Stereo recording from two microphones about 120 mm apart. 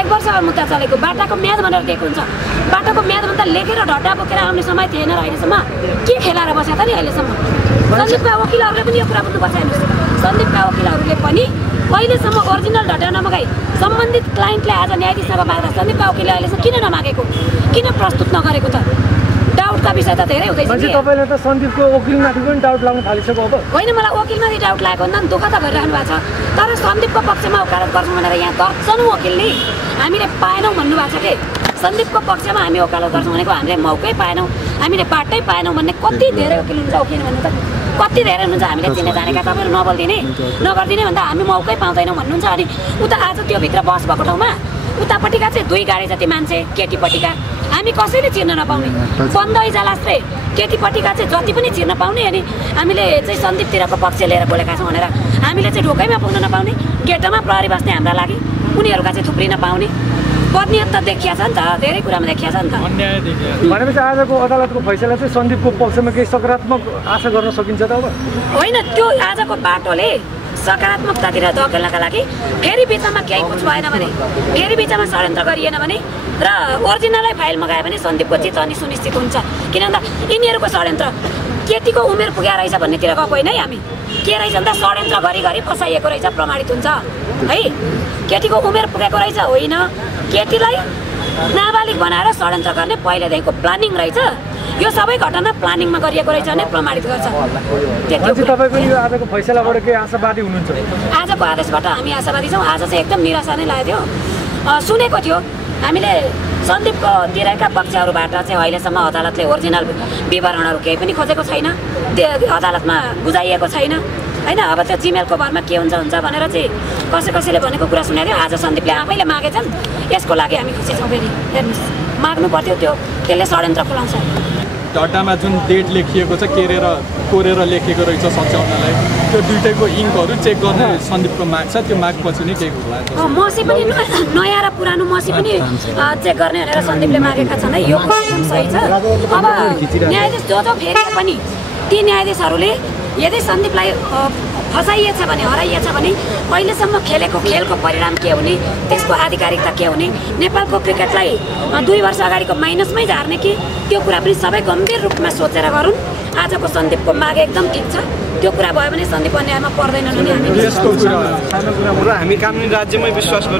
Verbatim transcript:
एक वर्ष मुद्दा चलेको बाटाको म्याद भनेर दिएको हुन्छ बाटाको म्याद भन्दा लेखेर ढड्डा बोकेर आउने समय थिएन र अहिलेसम्म के खेलाएर बसेको त नि अहिलेसम्म सन्दीपका वकिलहरूले पनि यो कुरा बुझ्नुपर्छ हेर्नुहोस् सन्दीपका वकिलहरूले पनि अहिलेसम्म ओरिजिनल ढड्डा नमगाई सम्बन्धित क्लाइन्टले आज न्यायाधीशसँग माग्दा सन्दीपका वकिलले अहिलेसम्म किन नमागेको किन प्रस्तुत नगरेको त डाउटका विषय त धेरै हुँदैछ नि तपाईले त सन्दीपको वकिलमाथि पनि डाउट लाग्न थालिसक्यो अब होइन मलाई वकिलमाथि डाउट लागेको भन्दा दुःख त गरिरहनु भएको छ तर सन्दीपको पक्षमा वकालत गर्छौँ भनेर यहाँ दर्जनौं वकिलले हामीले पाएनौँ भन्नुभएको छ के सन्दीपको पक्षमा हामी वकालत गर्छौँ भनेको हामीले मौकै पाएनौँ हामीले बाटै पाएनौँ भन्ने कति धेरै वकिल हुन्छ वकिल भन्नु त कति धेरै हुनुहुन्छ हामीले चिने जानेका तपाईँहरू नबोल्दिने नगर्दिने भन्दा हामी मौकै पाउँदैनौँ भन्नुहुन्छ अनि उता आज त्यो भित्र बस भएको ठाउँमा उतापट्टिका चाहिँ दुई गाडी जति मान्छे केटीपट्टिका हामी कसैले चिर्न नपाउने बन्द इजलासले केटीपट्टिका चाहिँ जति पनि चिर्न पाउने अनि हामीले चाहिँ सन्दीपतिरको पक्ष लिएर बोलेका छौँ भनेर हामीले चाहिँ ढोकैमा पुग्न नपाउने गेटमा प्रहरी बस्ने हाम्रा लागि उनीहरूका चाहिँ थुप्रिन पाउने बदनियत त देखिया छ नि त धेरै कुरामा देखिया छ नि त भनेपछि आजको अदालतको फैसला चाहिँ सन्दीपको पक्षमा केही सकारात्मक आशा गर्न सकिन्छ त अब होइन त्यो आजको बाटोले सकारात्मकतातिर धकेल्नका लागि फेरि बिचमा केही कुछ भएन भने फेरि बिचमा षड्यन्त्र गरिएन भने र ओरिजिनलै फाइल मगायो भने सन्दीपको जित अनि सुनिश्चित हुन्छ किन भन्दा यिनीहरूको षड्यन्त्र केटीको उमेर पुगेर रहेछ भन्नेतिर गएको होइन है हामी के रहेछ भन्दा षड्यन्त्र गरी गरी फसाइएको रहेछ प्रमाणित हुन्छ है केटीको उमेर पुगेको रहेछ होइन केटीलाई नाबालिग बनाएर षड्यन्त्र गर्ने पहिलेदेखिको प्लानिङ रहेछ यो सबै घटना प्लानिङमा गरिएको रहेछ भने प्रमाणित गर्छ त्यति तपाईको यो आजको फैसलाबाट के आशावादी हुनुहुन्छ आजको आदेशबाट हामी आशावादी छौँ आज चाहिँ एकदम निराशा नै लाग्यो सुनेको थियो हामीले सन्दीपको तिरका पक्षहरूबाट चाहिँ अहिलेसम्म अदालतले ओरिजिनल विवरणहरू केही पनि खोजेको छैन त्यो अदालतमा बुझाइएको छैन हैन अब त्यो जिमेलको बारेमा के हुन्छ हुन्छ भनेर चाहिँ कसै कसैले भनेको कुरा सुनेको थियो आज सन्दीपले आफैले मागेछन् यसको लागि हामी खुसी छौँ फेरि हेर्नुहोस् माग्नु पर्थ्यो त्यो त्यसले षड्यन्त्र खुलाउँछ ढड्डामा जुन डेट लेखिएको छ केरेर कोरेर लेखेको रहेछ सच्याउनलाई त्यो दुईटैको इङ्कहरू चेक गर्ने सन्दीपको माग छ त्यो मागपछि नै केही होला मसी पनि नयाँ र पुरानो मसी पनि चेक गर्ने भनेर सन्दीपले मागेका छन् है यो एकदम सही छ अब न्यायाधीश जो जो फेरि पनि ती न्यायाधीशहरूले यदि सन्दीपलाई फसाइएछ भने हराइएछ भने अहिलेसम्म खेलेको खेलको परिणाम के हुने त्यसको आधिकारिकता के हुने नेपालको क्रिकेटलाई दुई वर्ष अगाडिको माइनसमै झार्ने कि त्यो कुरा पनि सबै गम्भीर रूपमा सोचेर गरून् आजको सन्दीपको माग एकदम ठिक छ त्यो कुरा भयो भने सन्दीप अन्यायमा पर्दैनन् भने हामी हामी कानुनी राज्यमै विश्वास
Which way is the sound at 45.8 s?
45° right (ahead or behind).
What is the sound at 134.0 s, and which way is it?
Speech, 5° left (ahead or behind).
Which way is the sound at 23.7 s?
Centre (ahead or behind).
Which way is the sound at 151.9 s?
Centre (ahead or behind).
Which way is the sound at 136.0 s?
5° left (ahead or behind).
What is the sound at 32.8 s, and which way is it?
Speech, centre (ahead or behind).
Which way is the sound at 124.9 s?
5° right (ahead or behind).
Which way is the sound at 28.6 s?
Centre (ahead or behind).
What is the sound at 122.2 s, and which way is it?
Speech, centre (ahead or behind).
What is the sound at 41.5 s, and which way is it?
Speech, centre (ahead or behind).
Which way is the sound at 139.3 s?
5° left (ahead or behind).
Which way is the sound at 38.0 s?
Centre (ahead or behind).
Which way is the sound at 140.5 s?
Centre (ahead or behind).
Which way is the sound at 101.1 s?
Centre (ahead or behind).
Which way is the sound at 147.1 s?
Centre (ahead or behind).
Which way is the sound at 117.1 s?
Centre (ahead or behind).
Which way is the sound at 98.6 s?
15° right (ahead or behind).